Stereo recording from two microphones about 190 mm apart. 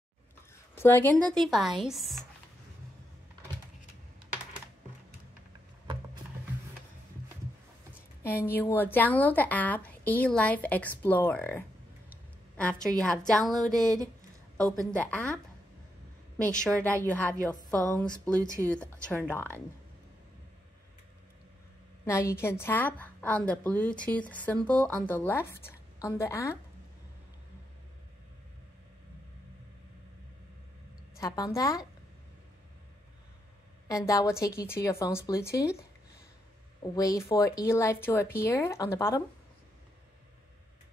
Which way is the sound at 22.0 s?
15° left (ahead or behind).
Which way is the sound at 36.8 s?
20° left (ahead or behind).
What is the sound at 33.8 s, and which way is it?
Speech, 15° left (ahead or behind).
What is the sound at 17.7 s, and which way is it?
Speech, 15° right (ahead or behind).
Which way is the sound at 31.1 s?
20° left (ahead or behind).